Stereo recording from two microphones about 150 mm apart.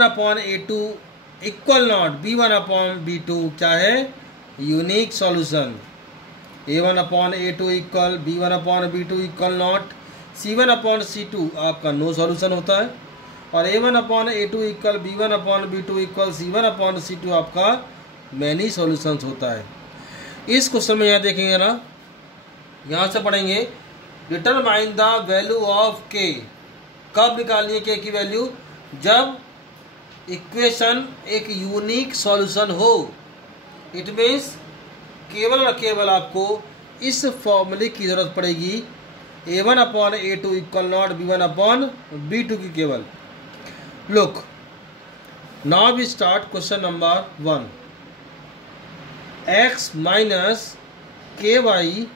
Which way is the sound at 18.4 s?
90° left.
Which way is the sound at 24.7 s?
90° left.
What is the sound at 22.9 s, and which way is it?
Speech, 90° left.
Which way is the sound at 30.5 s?
90° left.